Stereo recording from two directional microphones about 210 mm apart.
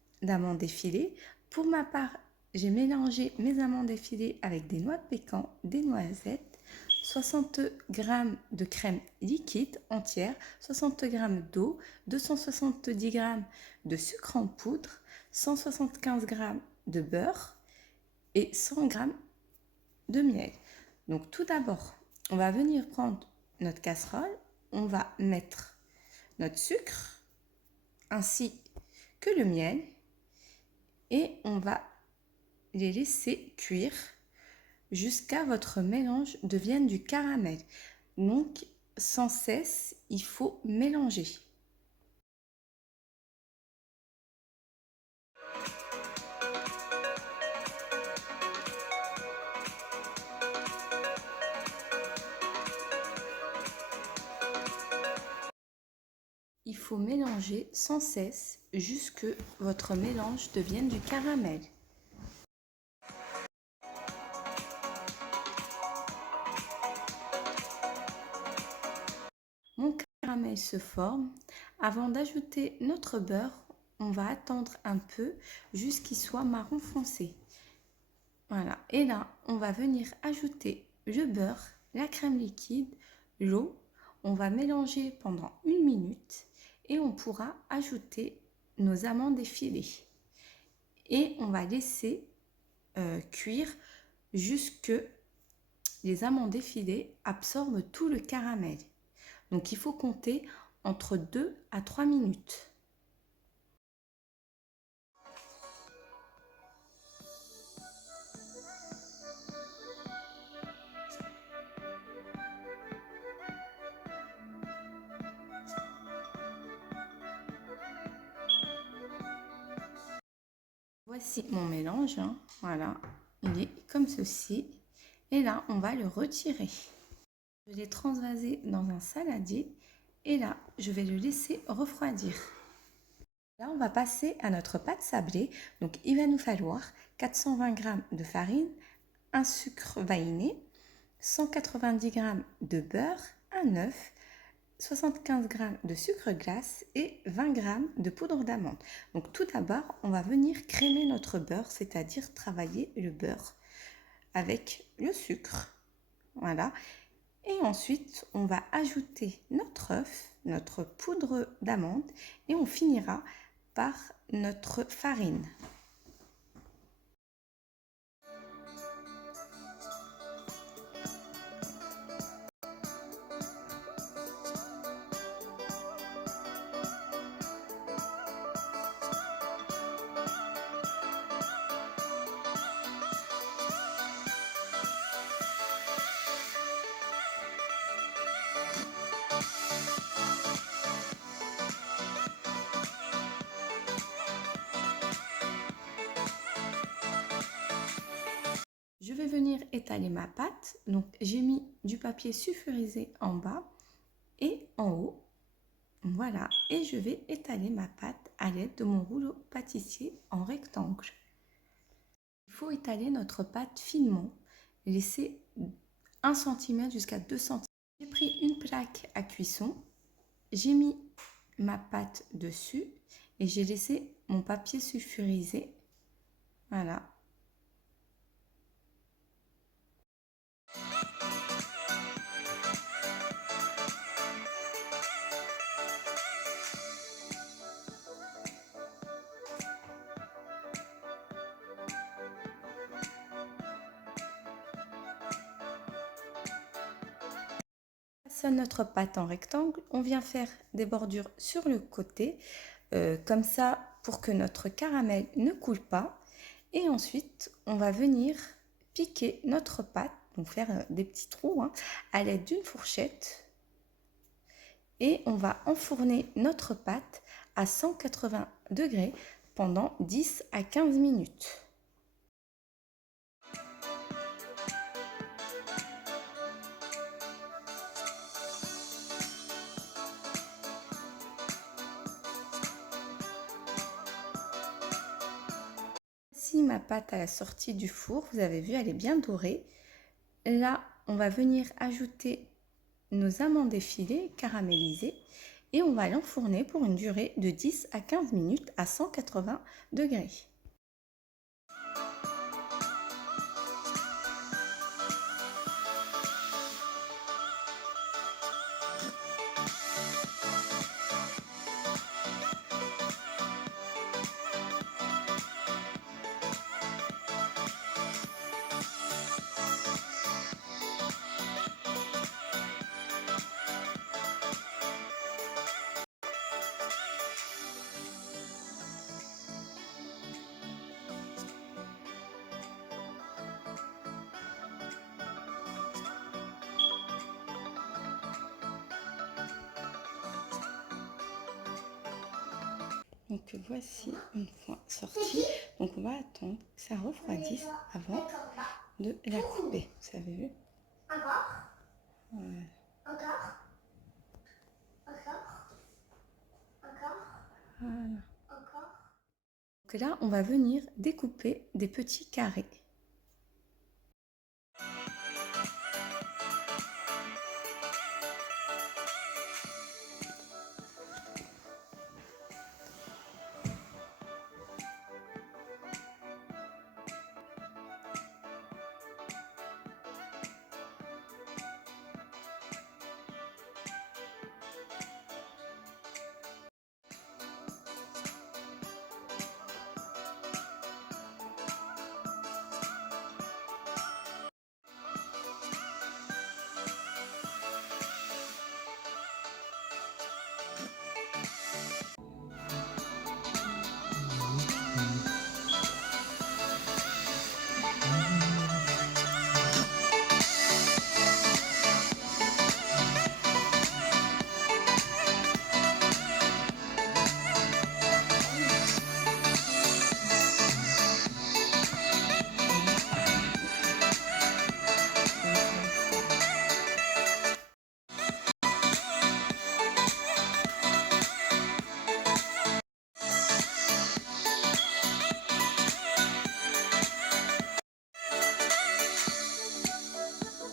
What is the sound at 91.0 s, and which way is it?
A woman's voice, 10° right (ahead or behind).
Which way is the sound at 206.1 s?
5° right (ahead or behind).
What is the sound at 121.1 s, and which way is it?
Speech, 5° right (ahead or behind).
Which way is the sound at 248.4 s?
10° right (ahead or behind).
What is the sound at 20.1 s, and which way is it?
Speech, 10° right (ahead or behind).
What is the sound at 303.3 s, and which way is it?
Music, 15° right (ahead or behind).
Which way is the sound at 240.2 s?
15° right (ahead or behind).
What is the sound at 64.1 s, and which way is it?
Music, 10° right (ahead or behind).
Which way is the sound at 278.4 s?
15° right (ahead or behind).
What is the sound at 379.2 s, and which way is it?
Music, 10° right (ahead or behind).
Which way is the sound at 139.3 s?
5° right (ahead or behind).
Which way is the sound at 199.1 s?
10° right (ahead or behind).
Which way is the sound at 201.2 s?
10° right (ahead or behind).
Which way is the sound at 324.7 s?
20° right (ahead or behind).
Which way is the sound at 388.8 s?
15° right (ahead or behind).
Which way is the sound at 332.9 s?
25° right (ahead or behind).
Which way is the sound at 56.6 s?
5° right (ahead or behind).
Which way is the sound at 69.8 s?
10° right (ahead or behind).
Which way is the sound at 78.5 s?
10° right (ahead or behind).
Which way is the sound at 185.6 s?
20° right (ahead or behind).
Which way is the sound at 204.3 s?
5° right (ahead or behind).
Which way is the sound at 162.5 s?
10° right (ahead or behind).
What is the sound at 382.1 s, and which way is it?
Music, 10° right (ahead or behind).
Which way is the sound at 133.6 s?
10° right (ahead or behind).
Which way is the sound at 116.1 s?
15° right (ahead or behind).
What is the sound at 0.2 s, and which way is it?
Speech, 5° right (ahead or behind).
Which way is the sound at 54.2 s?
10° right (ahead or behind).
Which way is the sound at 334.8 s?
25° right (ahead or behind).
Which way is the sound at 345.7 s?
5° left (ahead or behind).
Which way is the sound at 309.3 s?
20° right (ahead or behind).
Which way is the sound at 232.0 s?
15° right (ahead or behind).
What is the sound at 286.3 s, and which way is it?
Speech, 10° right (ahead or behind).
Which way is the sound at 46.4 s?
10° right (ahead or behind).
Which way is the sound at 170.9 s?
20° right (ahead or behind).